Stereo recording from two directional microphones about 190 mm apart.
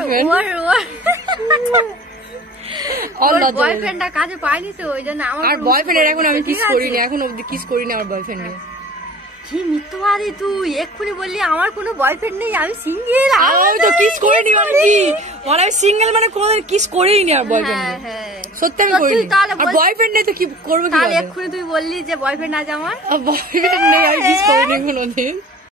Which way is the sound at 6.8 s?
50° right (ahead or behind).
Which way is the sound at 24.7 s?
45° right (ahead or behind).